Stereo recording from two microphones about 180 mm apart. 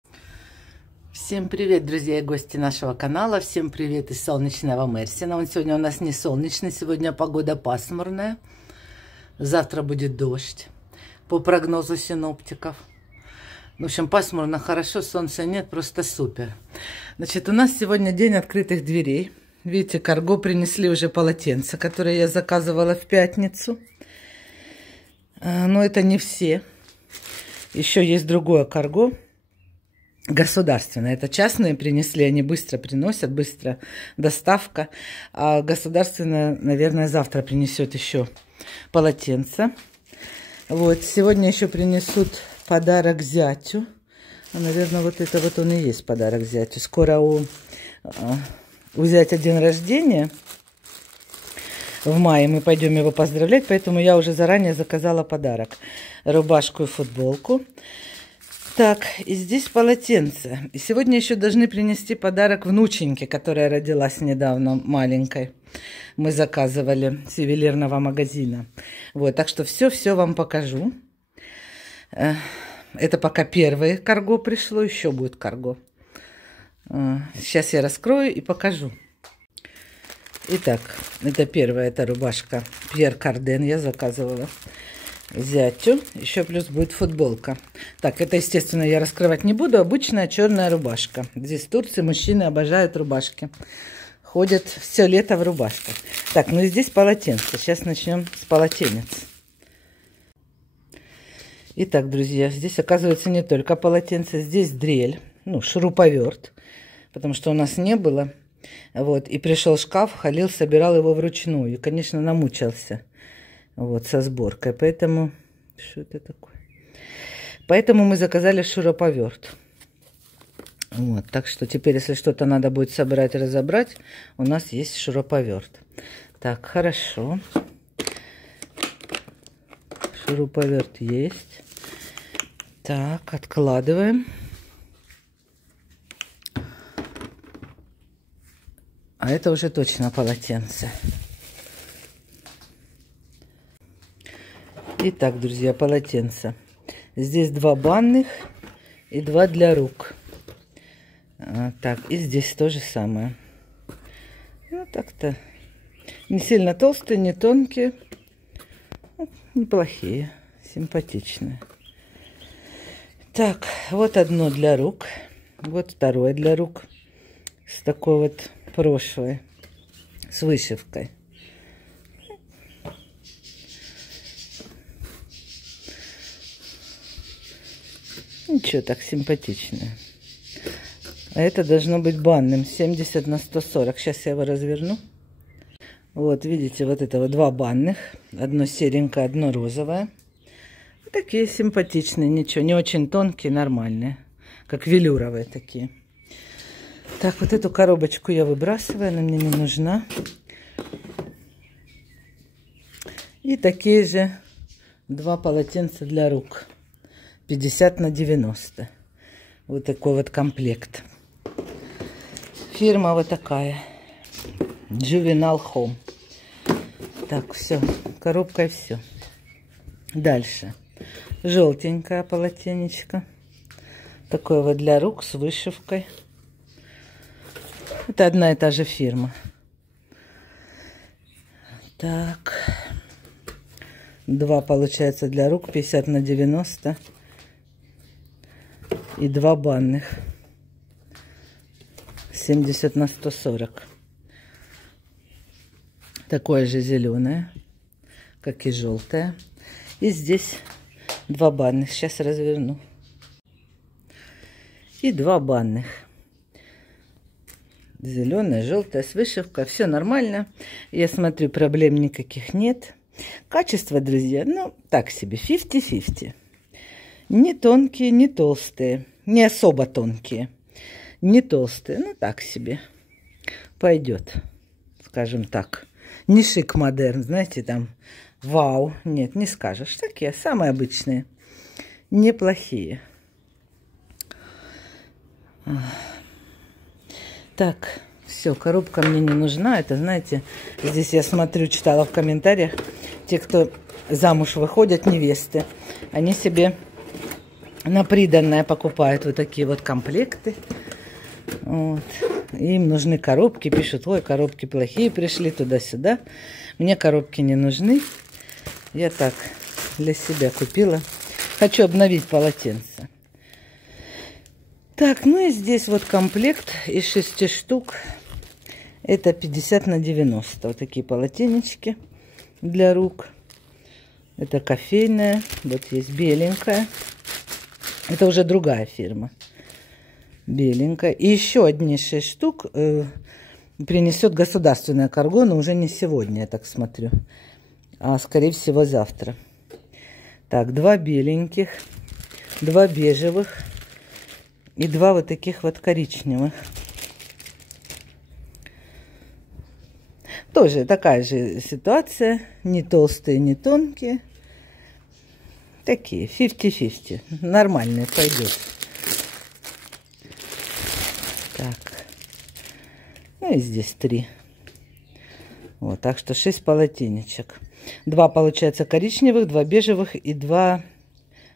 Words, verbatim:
Всем привет, друзья и гости нашего канала. Всем привет из солнечного Мерсина. Он сегодня у нас не солнечный, сегодня погода пасмурная. Завтра будет дождь, по прогнозу синоптиков. В общем, пасмурно хорошо, солнца нет, просто супер. Значит, у нас сегодня день открытых дверей. Видите, Карго принесли уже полотенца, которые я заказывала в пятницу. Но это не все. Еще есть другое Карго. Государственное. Это частные принесли, они быстро приносят, быстро доставка. А государственное, наверное, завтра принесет еще полотенце. Вот, сегодня еще принесут подарок зятю. Наверное, вот это вот он и есть подарок зятю. Скоро у, у зятя день рождения. В мае мы пойдем его поздравлять, поэтому я уже заранее заказала подарок. Рубашку и футболку. Так, и здесь полотенце. И сегодня еще должны принести подарок внученьке, которая родилась недавно, маленькой. Мы заказывали с ювелирного магазина. Вот, так что все-все вам покажу. Это пока первое Карго пришло, еще будет Карго. Сейчас я раскрою и покажу. Итак, это первая, это рубашка Пьер Карден я заказывала зятю. Еще плюс будет футболка. Так, это, естественно, я раскрывать не буду. Обычная черная рубашка. Здесь в Турции мужчины обожают рубашки. Ходят все лето в рубашках. Так, ну и здесь полотенце. Сейчас начнем с полотенец. Итак, друзья, здесь оказывается не только полотенце. Здесь дрель, ну, шуруповерт. Потому что у нас не было. Вот, и пришел шкаф, Халил собирал его вручную. И, конечно, намучился. Вот, со сборкой. Поэтому, что это такое? Поэтому мы заказали шуруповерт. Вот, так что теперь, если что-то надо будет собрать, разобрать, у нас есть шуруповерт. Так, хорошо. Шуруповерт есть. Так, откладываем. А это уже точно полотенце. Итак, друзья, полотенца. Здесь два банных и два для рук. А, так, и здесь то же самое. Ну, так-то не сильно толстые, не тонкие. Ну, неплохие, симпатичные. Так, вот одно для рук. Вот второе для рук. С такой вот прошлой, с вышивкой. Ничего, так симпатичное. А это должно быть банным. семьдесят на сто сорок. Сейчас я его разверну. Вот, видите, вот это вот два банных. Одно серенькое, одно розовое. Такие симпатичные. Ничего, не очень тонкие, нормальные. Как велюровые такие. Так, вот эту коробочку я выбрасываю. Она мне не нужна. И такие же два полотенца для рук. пятьдесят на девяносто. Вот такой вот комплект. Фирма вот такая. Juvenile Home. Так, все. Коробкой все. Дальше. Желтенькое полотенечко. Такое вот для рук с вышивкой. Это одна и та же фирма. Так. Два получается для рук. пятьдесят на девяносто. И два банных. семьдесят на сто сорок. Такое же зеленое, как и желтое. И здесь два банных. Сейчас разверну. И два банных. Зеленое, желтое, с вышивкой. Все нормально. Я смотрю, проблем никаких нет. Качество, друзья, ну, так себе, пятьдесят на пятьдесят. Не тонкие, не толстые. Не особо тонкие. Не толстые. Ну, так себе. Пойдет. Скажем так. Не шик модерн, знаете, там, вау. Нет, не скажешь. Такие, самые обычные. Неплохие. Так, все, коробка мне не нужна. Это, знаете, здесь я смотрю, читала в комментариях, те, кто замуж выходят, невесты, они себе на приданное покупают вот такие вот комплекты. Вот. Им нужны коробки, пишут, ой, коробки плохие пришли туда-сюда. Мне коробки не нужны. Я так для себя купила. Хочу обновить полотенце. Так, ну и здесь вот комплект из шести штук. Это пятьдесят на девяносто. Вот такие полотенечки для рук. Это кофейная. Вот есть беленькая. Это уже другая фирма. Беленькая. И еще одни шесть штук э, принесет государственная карго, но уже не сегодня, я так смотрю. А скорее всего завтра. Так, два беленьких. Два бежевых. И два вот таких вот коричневых. Тоже такая же ситуация. Не толстые, не тонкие. Такие, пятьдесят на пятьдесят. Нормальные, пойдет. Так. Ну и здесь три. Вот, так что шесть полотенечек. Два получается коричневых, два бежевых и два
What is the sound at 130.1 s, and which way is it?
Speech, 10° left (ahead or behind).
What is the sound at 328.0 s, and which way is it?
Speech, 10° left (ahead or behind).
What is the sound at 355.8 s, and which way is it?
Speech, 10° left (ahead or behind).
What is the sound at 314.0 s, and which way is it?
Sniff, 10° left (ahead or behind).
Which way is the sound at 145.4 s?
5° left (ahead or behind).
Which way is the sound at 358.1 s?
25° left (ahead or behind).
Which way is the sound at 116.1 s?
10° left (ahead or behind).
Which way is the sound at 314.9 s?
10° left (ahead or behind).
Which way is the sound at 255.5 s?
10° left (ahead or behind).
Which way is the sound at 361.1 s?
15° left (ahead or behind).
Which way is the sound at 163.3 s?
5° left (ahead or behind).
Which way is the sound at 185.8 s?
10° left (ahead or behind).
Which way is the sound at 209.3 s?
10° left (ahead or behind).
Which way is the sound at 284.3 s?
25° left (ahead or behind).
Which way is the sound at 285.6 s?
25° left (ahead or behind).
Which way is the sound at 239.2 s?
10° left (ahead or behind).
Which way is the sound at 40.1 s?
15° left (ahead or behind).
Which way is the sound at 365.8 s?
15° left (ahead or behind).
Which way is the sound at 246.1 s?
5° left (ahead or behind).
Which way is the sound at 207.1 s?
25° left (ahead or behind).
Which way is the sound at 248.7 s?
25° left (ahead or behind).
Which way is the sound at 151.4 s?
5° left (ahead or behind).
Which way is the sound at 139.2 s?
20° left (ahead or behind).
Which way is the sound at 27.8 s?
10° left (ahead or behind).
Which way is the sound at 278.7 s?
10° left (ahead or behind).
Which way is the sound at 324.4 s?
10° left (ahead or behind).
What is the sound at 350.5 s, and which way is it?
Speech, 10° left (ahead or behind).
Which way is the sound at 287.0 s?
25° left (ahead or behind).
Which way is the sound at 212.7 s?
5° left (ahead or behind).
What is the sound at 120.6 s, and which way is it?
Speech, centre (ahead or behind).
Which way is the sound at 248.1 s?
5° left (ahead or behind).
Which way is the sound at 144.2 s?
5° left (ahead or behind).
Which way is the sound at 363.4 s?
10° left (ahead or behind).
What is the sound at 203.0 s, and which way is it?
Speech, 15° left (ahead or behind).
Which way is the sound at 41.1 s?
20° left (ahead or behind).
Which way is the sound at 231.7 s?
30° left (ahead or behind).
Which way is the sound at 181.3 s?
10° left (ahead or behind).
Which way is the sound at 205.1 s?
25° left (ahead or behind).